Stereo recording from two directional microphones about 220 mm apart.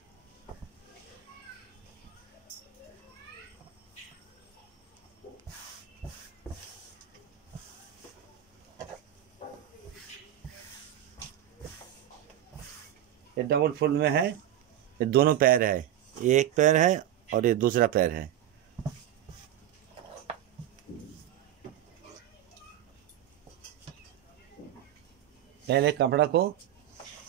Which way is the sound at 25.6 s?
50° right (ahead or behind).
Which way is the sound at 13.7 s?
50° right (ahead or behind).